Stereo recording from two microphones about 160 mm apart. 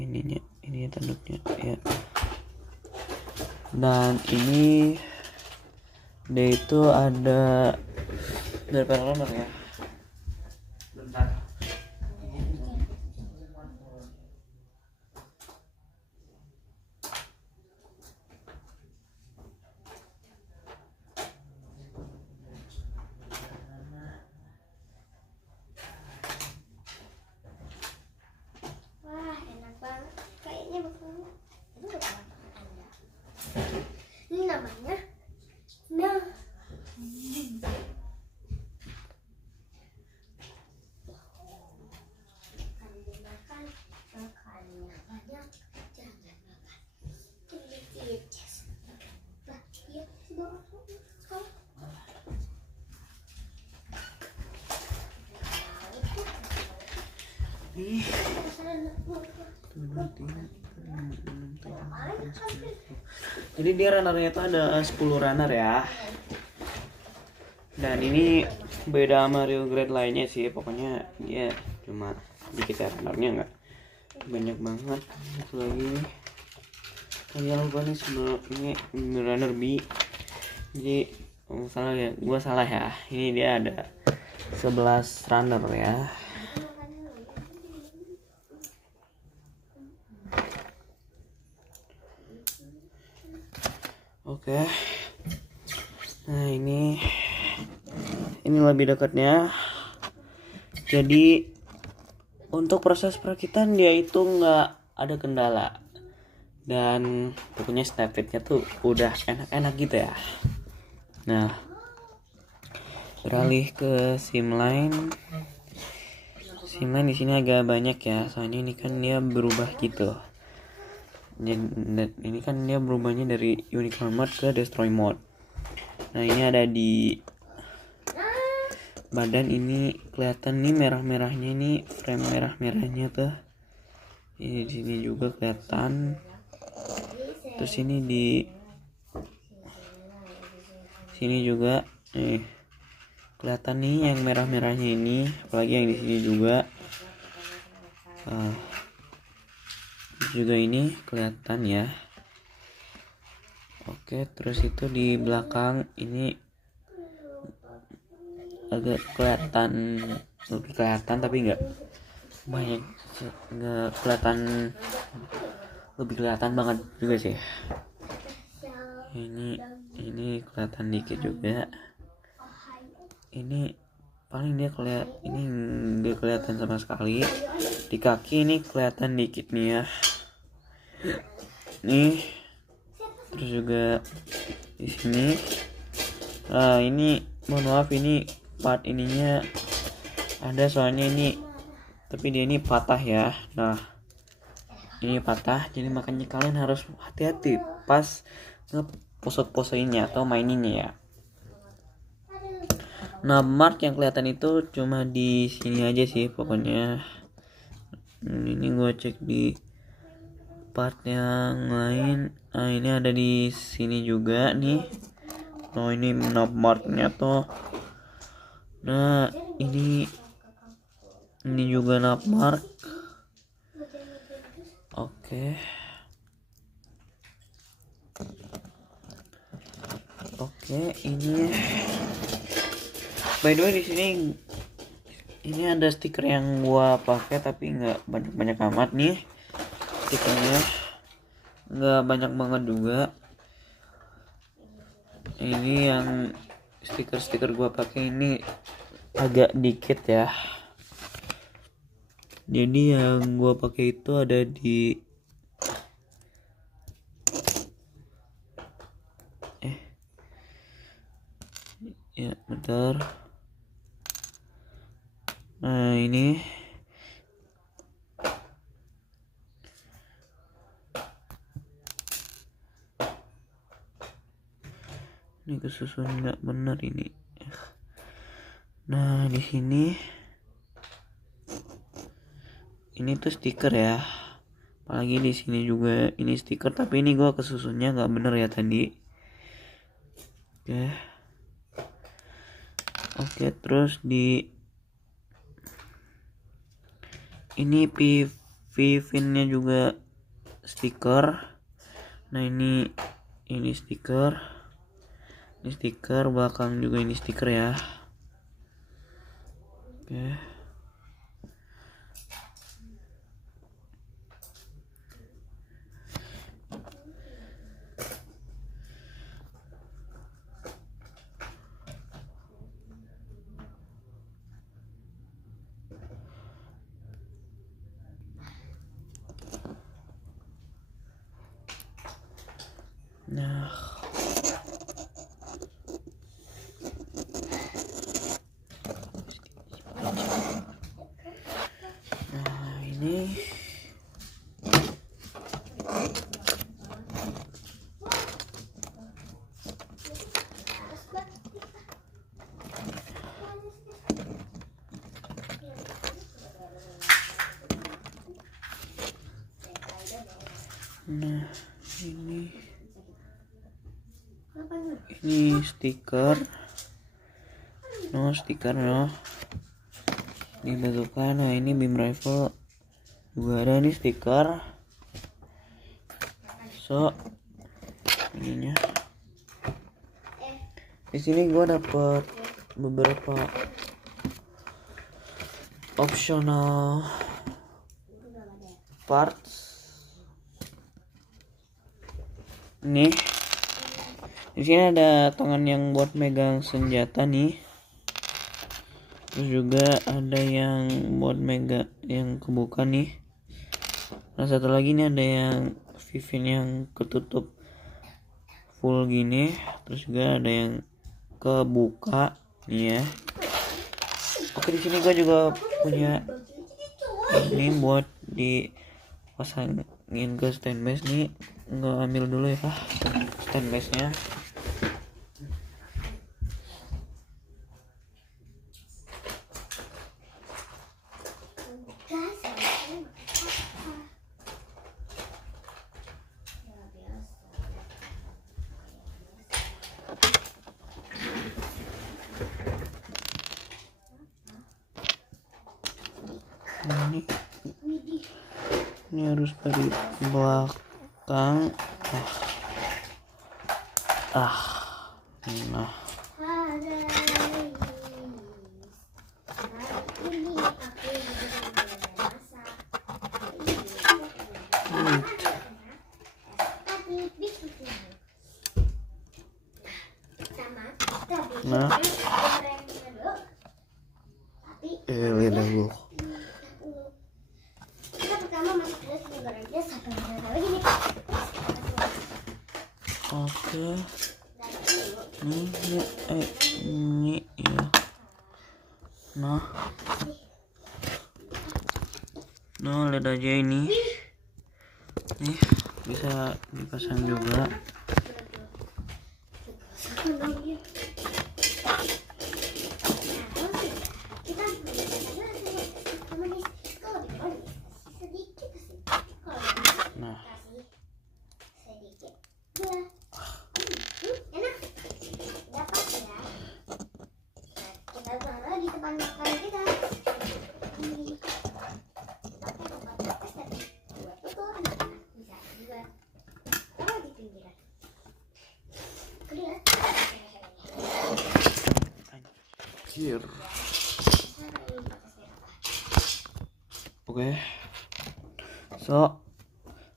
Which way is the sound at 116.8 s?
50° left (ahead or behind).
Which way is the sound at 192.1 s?
60° left (ahead or behind).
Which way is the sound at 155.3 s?
35° left (ahead or behind).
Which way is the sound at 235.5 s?
25° left (ahead or behind).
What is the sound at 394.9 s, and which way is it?
Speech, 40° left (ahead or behind).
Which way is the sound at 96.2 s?
20° left (ahead or behind).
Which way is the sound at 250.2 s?
35° left (ahead or behind).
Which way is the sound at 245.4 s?
30° left (ahead or behind).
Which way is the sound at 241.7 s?
30° left (ahead or behind).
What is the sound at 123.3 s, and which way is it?
Speech, 35° left (ahead or behind).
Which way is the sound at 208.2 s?
25° left (ahead or behind).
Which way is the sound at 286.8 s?
15° left (ahead or behind).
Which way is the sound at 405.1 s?
35° left (ahead or behind).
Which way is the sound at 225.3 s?
30° left (ahead or behind).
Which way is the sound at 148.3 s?
45° left (ahead or behind).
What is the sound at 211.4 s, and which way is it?
Speech, 10° left (ahead or behind).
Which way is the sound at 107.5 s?
25° left (ahead or behind).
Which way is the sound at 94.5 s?
30° left (ahead or behind).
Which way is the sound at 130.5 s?
55° left (ahead or behind).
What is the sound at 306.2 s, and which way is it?
Speech, 15° left (ahead or behind).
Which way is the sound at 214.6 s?
35° left (ahead or behind).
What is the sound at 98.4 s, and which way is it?
Speech, 25° left (ahead or behind).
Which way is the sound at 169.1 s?
30° left (ahead or behind).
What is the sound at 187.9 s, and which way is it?
Speech, 35° left (ahead or behind).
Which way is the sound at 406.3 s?
40° left (ahead or behind).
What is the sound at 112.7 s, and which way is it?
Speech, 40° left (ahead or behind).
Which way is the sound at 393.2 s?
10° right (ahead or behind).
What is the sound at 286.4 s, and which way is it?
Speech, 30° left (ahead or behind).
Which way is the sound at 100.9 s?
45° left (ahead or behind).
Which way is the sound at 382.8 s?
80° right.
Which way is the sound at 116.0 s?
50° left (ahead or behind).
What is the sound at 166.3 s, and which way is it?
Cutlery, 15° left (ahead or behind).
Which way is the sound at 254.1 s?
40° left (ahead or behind).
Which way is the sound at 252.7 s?
65° left (ahead or behind).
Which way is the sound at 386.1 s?
35° right (ahead or behind).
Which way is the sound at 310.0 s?
10° left (ahead or behind).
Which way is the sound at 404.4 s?
25° left (ahead or behind).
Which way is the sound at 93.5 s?
70° right (ahead or behind).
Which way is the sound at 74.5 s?
15° left (ahead or behind).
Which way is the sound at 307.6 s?
25° left (ahead or behind).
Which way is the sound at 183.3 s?
35° left (ahead or behind).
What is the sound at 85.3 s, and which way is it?
Speech, 55° right (ahead or behind).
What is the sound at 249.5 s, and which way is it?
Speech, 25° left (ahead or behind).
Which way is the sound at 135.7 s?
35° left (ahead or behind).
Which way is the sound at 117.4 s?
35° left (ahead or behind).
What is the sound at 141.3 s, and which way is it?
Speech, 35° left (ahead or behind).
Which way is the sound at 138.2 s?
20° right (ahead or behind).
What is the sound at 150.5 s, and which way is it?
Speech, 40° left (ahead or behind).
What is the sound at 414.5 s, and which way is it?
Speech, centre (ahead or behind).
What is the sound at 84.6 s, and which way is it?
Speech, 40° right (ahead or behind).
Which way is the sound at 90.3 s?
80° right.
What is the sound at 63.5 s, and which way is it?
Speech, 30° left (ahead or behind).